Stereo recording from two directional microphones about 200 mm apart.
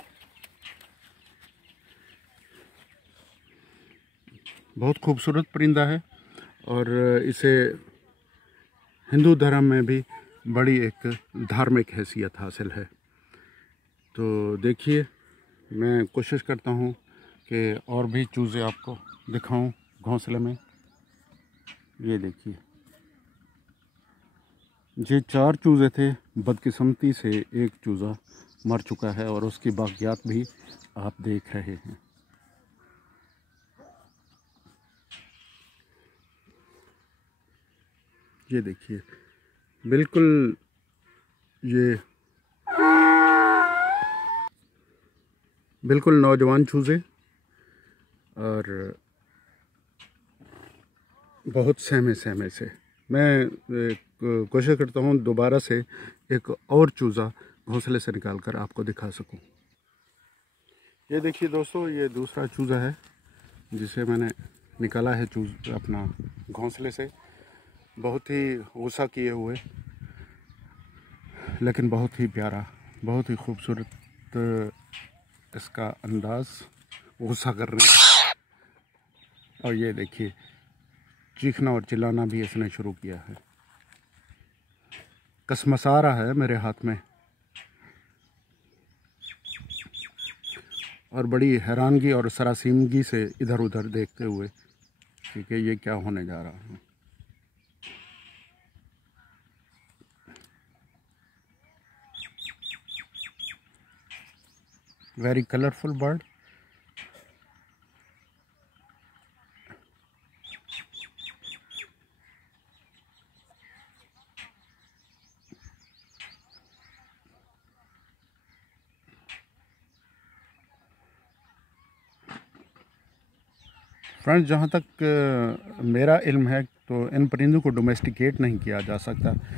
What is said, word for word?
बहुत खूबसूरत परिंदा है और इसे हिंदू धर्म में भी बड़ी एक धार्मिक हैसियत हासिल है। तो देखिए, मैं कोशिश करता हूँ कि और भी चूज़े आपको दिखाऊं घोंसले में। ये देखिए, ये चार चूज़े थे, बदकिस्मती से एक चूज़ा मर चुका है और उसकी बाकियात भी आप देख रहे हैं। ये देखिए, बिल्कुल ये बिल्कुल नौजवान चूज़े और बहुत सहमे सहमे से। मैं कोशिश करता हूँ दोबारा से एक और चूज़ा घोंसले से निकाल कर आपको दिखा सकूँ। ये देखिए दोस्तों, ये दूसरा चूज़ा है जिसे मैंने निकाला है चूज़ अपना घोंसले से। बहुत ही गुस्सा किए हुए लेकिन बहुत ही प्यारा, बहुत ही खूबसूरत इसका अंदाज़ गुस्सा करने का। और ये देखिए, चीखना और चिल्लाना भी इसने शुरू किया है। कसमसा रहा है मेरे हाथ में और बड़ी हैरानगी और सरासीमगी से इधर उधर देखते हुए कि ये क्या होने जा रहा है। Very colourful bird. फ्रेंड्स, जहाँ तक मेरा इल्म है तो इन परिंदों को डोमेस्टिकेट नहीं किया जा सकता।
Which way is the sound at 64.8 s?
15° right (ahead or behind).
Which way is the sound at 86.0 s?
15° right (ahead or behind).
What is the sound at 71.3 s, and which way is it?
Speech, 15° right (ahead or behind).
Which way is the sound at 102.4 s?
10° right (ahead or behind).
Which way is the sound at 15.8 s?
15° right (ahead or behind).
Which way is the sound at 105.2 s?
10° right (ahead or behind).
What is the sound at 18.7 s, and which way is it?
Speech, centre (ahead or behind).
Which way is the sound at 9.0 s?
15° right (ahead or behind).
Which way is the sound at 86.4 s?
10° right (ahead or behind).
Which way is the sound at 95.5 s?
10° right (ahead or behind).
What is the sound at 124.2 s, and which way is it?
Speech, 10° right (ahead or behind).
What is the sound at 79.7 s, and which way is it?
Speech, 15° right (ahead or behind).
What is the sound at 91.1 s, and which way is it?
Speech, 10° right (ahead or behind).